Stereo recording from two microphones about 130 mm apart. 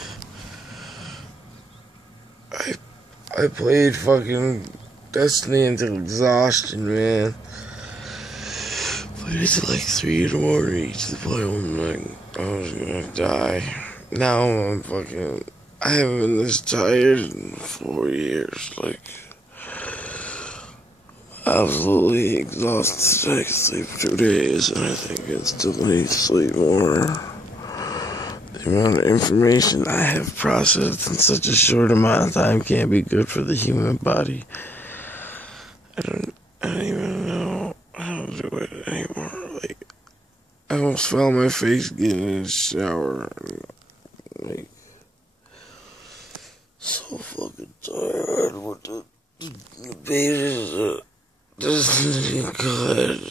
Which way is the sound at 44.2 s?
25° left (ahead or behind).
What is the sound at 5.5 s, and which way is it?
Speech, 25° right (ahead or behind).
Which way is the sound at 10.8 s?
5° left (ahead or behind).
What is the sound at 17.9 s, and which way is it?
Speech, 5° right (ahead or behind).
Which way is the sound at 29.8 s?
15° left (ahead or behind).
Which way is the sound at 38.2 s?
5° left (ahead or behind).